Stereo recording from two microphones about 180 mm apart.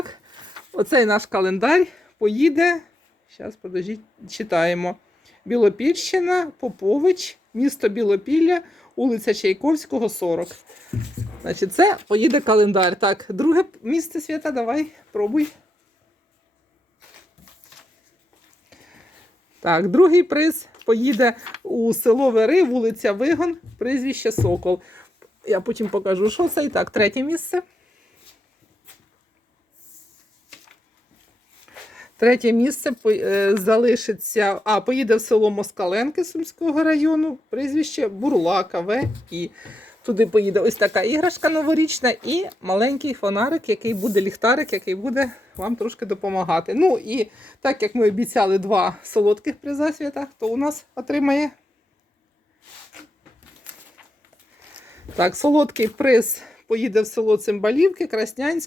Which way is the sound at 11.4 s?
15° right (ahead or behind).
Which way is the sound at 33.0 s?
5° right (ahead or behind).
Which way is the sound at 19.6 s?
15° right (ahead or behind).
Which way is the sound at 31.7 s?
Centre (ahead or behind).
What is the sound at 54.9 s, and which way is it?
Speech, 15° right (ahead or behind).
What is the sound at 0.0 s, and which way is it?
Speech, 25° right (ahead or behind).